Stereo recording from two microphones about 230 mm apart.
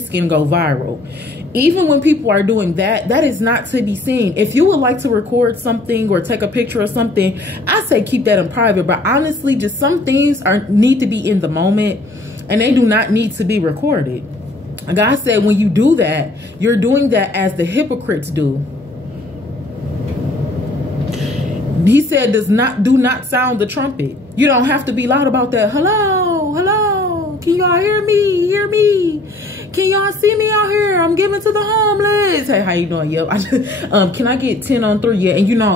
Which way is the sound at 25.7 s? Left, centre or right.
Centre.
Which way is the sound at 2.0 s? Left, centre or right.
Right.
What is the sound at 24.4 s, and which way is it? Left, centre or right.
A woman's voice, right.